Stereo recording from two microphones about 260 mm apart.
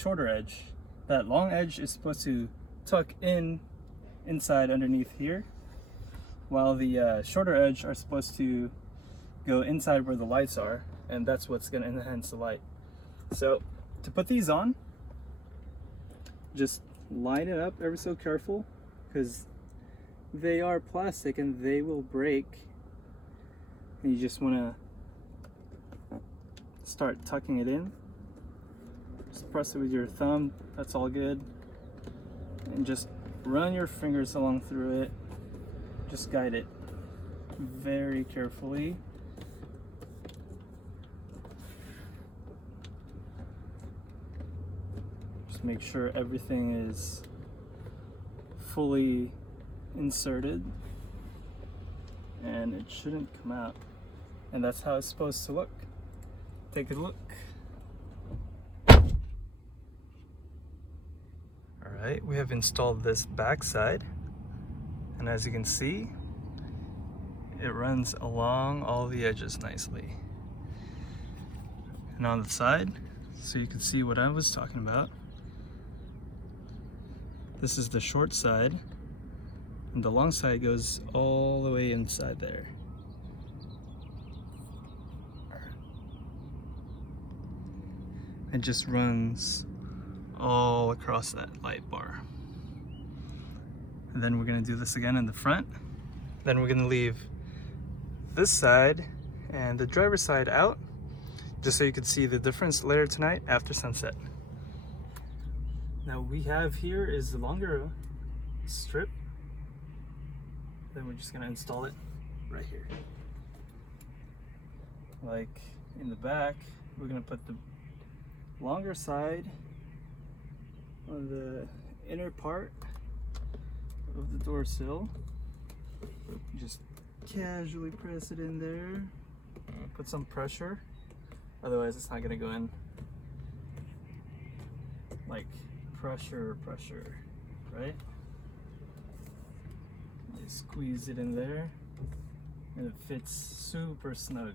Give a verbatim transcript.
shorter edge. That long edge is supposed to tuck in inside underneath here, while the uh, shorter edge are supposed to go inside where the lights are, and that's what's going to enhance the light. So to put these on, just line it up ever so careful, because they are plastic and they will break, and you just want to start tucking it in. Just press it with your thumb, that's all good, and just run your fingers along through it. Just guide it very carefully. Just make sure everything is fully inserted, and it shouldn't come out. And that's how it's supposed to look. Take a look. Alright, we have installed this back side, and as you can see, it runs along all the edges nicely. And on the side, so you can see what I was talking about, this is the short side, and the long side goes all the way inside there. It just runs all across that light bar. And then we're going to do this again in the front. Then we're going to leave this side and the driver's side out, just so you can see the difference later tonight after sunset. Now what we have here is the longer strip. Then we're just going to install it right here. Like in the back, we're going to put the longer side on the inner part of the door sill. Just casually press it in there, put some pressure, otherwise it's not gonna go in. Like pressure, pressure, right? You squeeze it in there and it fits super snug.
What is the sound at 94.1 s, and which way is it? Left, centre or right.
Speech, centre.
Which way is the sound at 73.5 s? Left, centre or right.
Centre.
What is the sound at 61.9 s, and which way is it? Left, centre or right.
Speech, centre.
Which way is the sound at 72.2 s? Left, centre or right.
Centre.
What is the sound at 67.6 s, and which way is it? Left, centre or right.
Speech, centre.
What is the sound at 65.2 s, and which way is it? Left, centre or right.
Speech, centre.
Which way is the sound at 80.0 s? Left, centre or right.
Left.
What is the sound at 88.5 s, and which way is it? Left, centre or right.
Speech, centre.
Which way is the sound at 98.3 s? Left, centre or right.
Centre.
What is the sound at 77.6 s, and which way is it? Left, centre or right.
Speech, left.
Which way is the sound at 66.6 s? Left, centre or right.
Centre.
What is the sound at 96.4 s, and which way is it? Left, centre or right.
Speech, centre.